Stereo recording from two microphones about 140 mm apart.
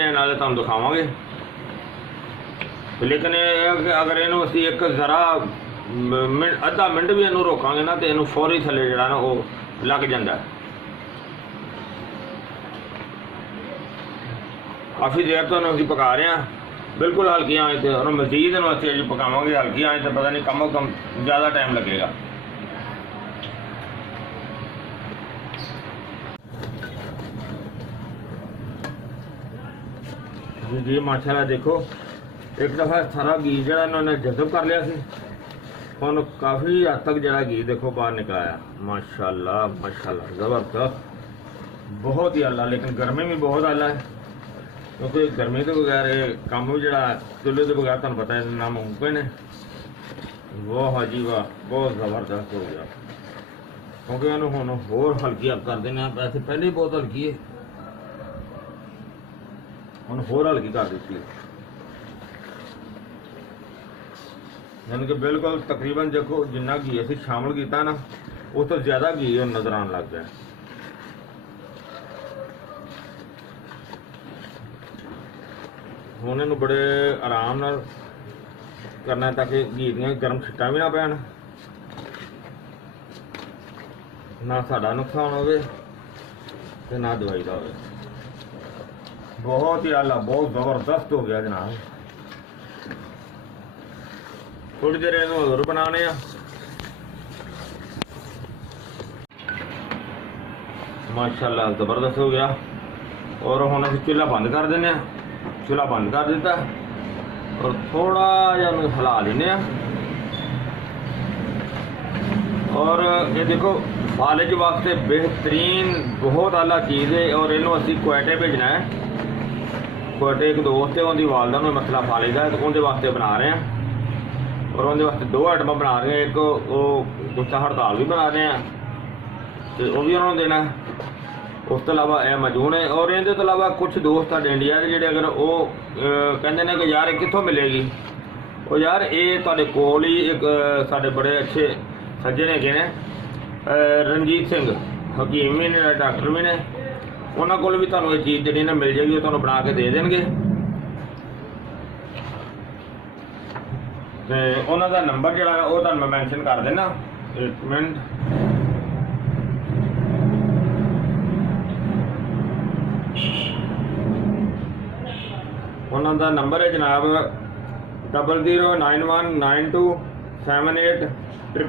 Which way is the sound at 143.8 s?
40° left (ahead or behind).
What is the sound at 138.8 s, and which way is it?
Speech, 35° left (ahead or behind).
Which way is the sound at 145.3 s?
35° left (ahead or behind).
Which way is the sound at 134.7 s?
35° left (ahead or behind).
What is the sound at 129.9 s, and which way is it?
Speech, 40° left (ahead or behind).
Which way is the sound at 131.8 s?
35° left (ahead or behind).